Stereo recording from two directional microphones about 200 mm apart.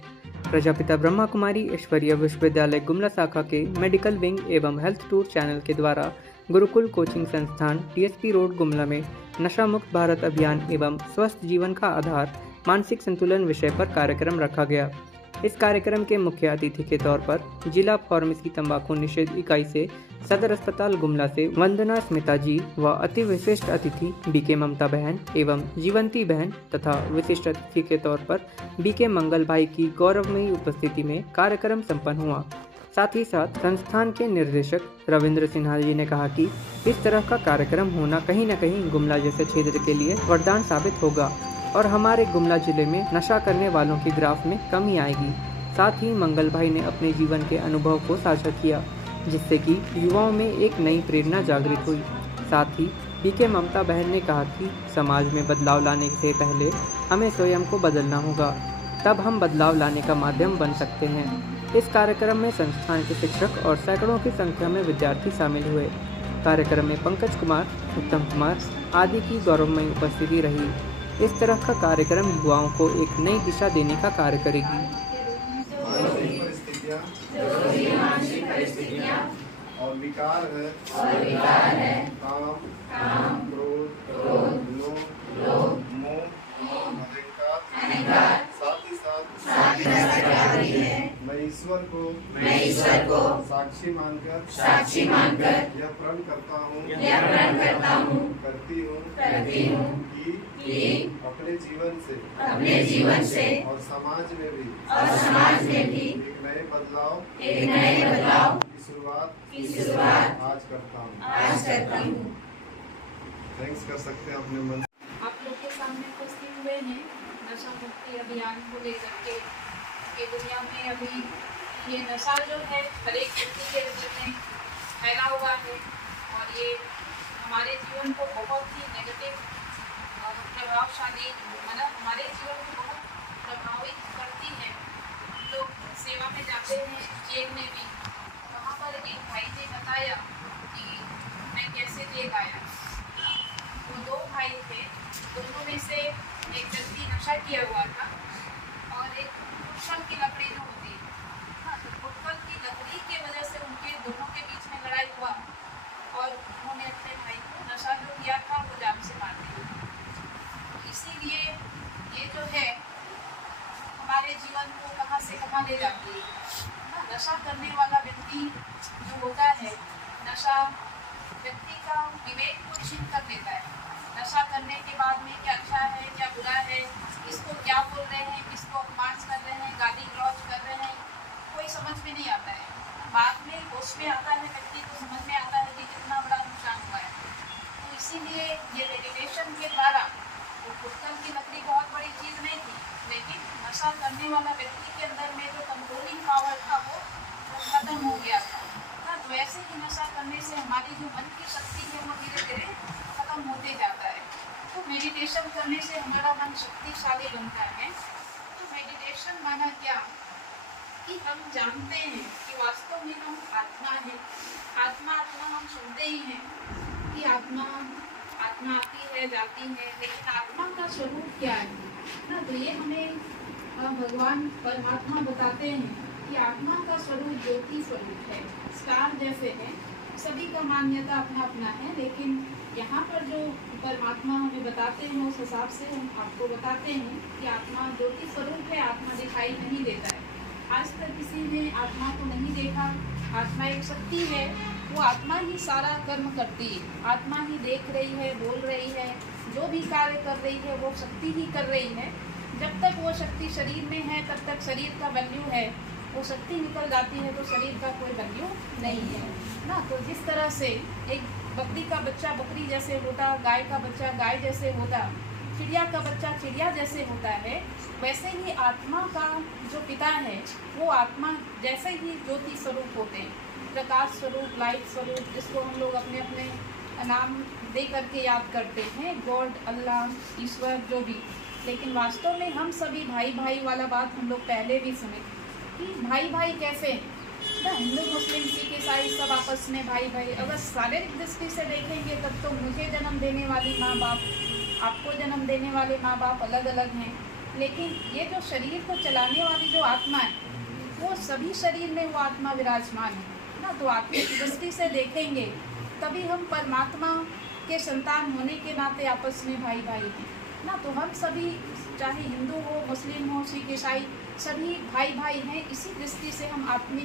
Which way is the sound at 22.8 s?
15° left (ahead or behind).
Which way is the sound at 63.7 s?
20° left (ahead or behind).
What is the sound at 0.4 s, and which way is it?
Speech, 5° left (ahead or behind).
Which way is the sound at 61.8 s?
15° left (ahead or behind).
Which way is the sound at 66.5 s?
15° left (ahead or behind).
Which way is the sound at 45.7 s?
15° left (ahead or behind).